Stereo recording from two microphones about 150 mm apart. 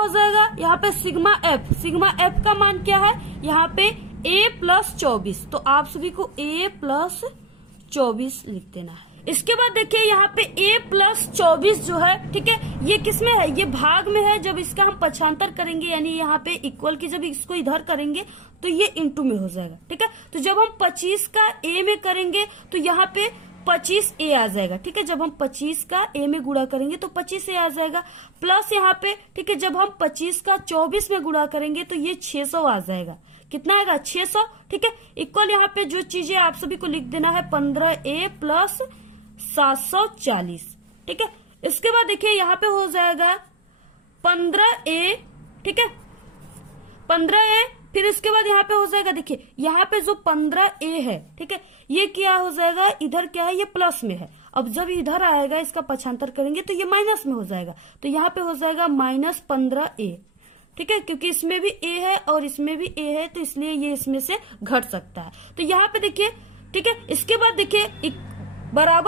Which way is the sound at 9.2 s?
55° right (ahead or behind).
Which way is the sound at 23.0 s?
55° right (ahead or behind).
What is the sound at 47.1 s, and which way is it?
A woman's voice, 55° right (ahead or behind).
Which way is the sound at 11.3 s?
40° right (ahead or behind).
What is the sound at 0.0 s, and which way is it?
A woman's voice, 40° right (ahead or behind).